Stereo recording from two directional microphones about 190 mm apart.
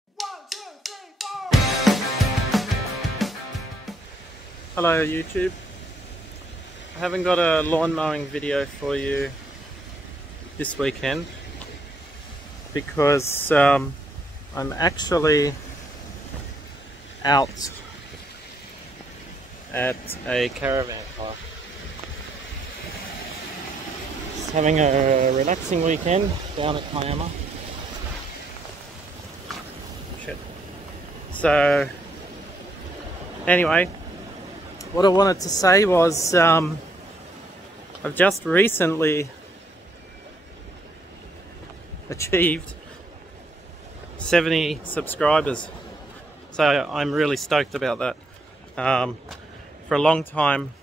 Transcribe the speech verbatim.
Hello YouTube. I haven't got a lawn mowing video for you this weekend because um, I'm actually out at a caravan park. Just having a relaxing weekend down at Kiama. Shit. So anyway, what I wanted to say was um, I've just recently achieved seventy subscribers, so I'm really stoked about that. Um, for a long time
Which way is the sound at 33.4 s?
5° left (ahead or behind).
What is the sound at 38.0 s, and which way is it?
Speech, 10° left (ahead or behind).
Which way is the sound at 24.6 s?
40° right (ahead or behind).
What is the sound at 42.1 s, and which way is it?
Speech, 15° left (ahead or behind).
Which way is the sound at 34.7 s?
20° left (ahead or behind).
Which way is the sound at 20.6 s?
15° right (ahead or behind).